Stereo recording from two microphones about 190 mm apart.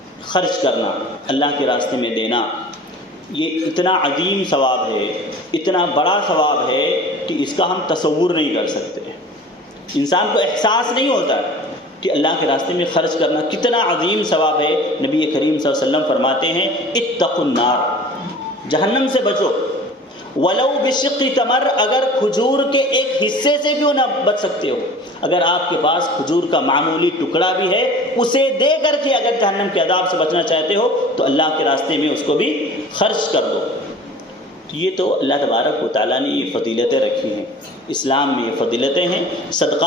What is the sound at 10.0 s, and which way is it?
A man's voice, 20° left (ahead or behind).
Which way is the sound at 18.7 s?
25° left (ahead or behind).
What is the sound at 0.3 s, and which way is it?
A man's voice, 20° left (ahead or behind).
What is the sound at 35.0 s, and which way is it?
A man's voice, 20° left (ahead or behind).